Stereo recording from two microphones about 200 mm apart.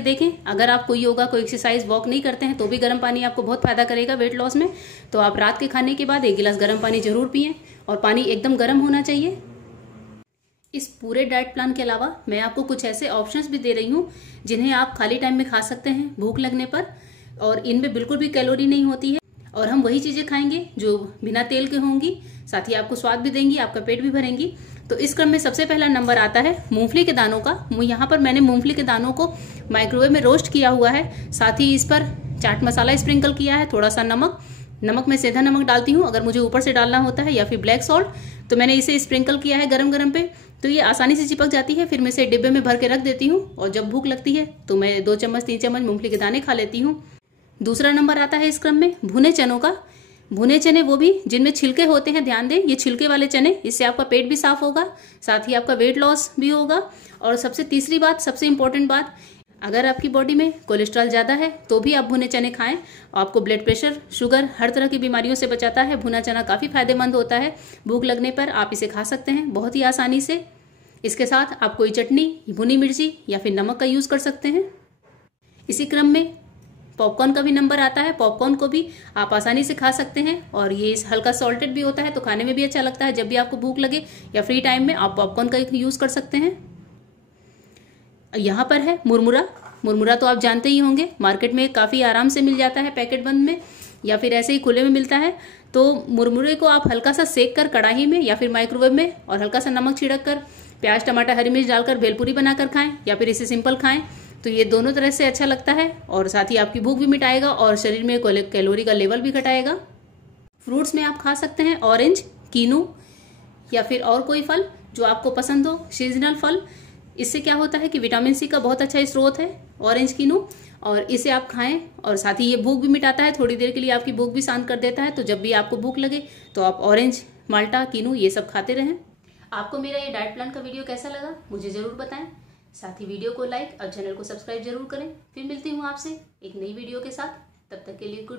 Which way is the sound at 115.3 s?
50° left (ahead or behind).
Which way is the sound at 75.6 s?
50° left (ahead or behind).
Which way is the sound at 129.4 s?
Centre (ahead or behind).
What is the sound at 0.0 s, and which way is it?
A woman's voice, 55° left (ahead or behind).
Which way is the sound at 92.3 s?
50° left (ahead or behind).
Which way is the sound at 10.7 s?
50° left (ahead or behind).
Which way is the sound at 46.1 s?
50° left (ahead or behind).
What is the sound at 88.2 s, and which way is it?
A woman's voice, 55° left (ahead or behind).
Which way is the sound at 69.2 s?
50° left (ahead or behind).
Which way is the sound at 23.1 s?
55° left (ahead or behind).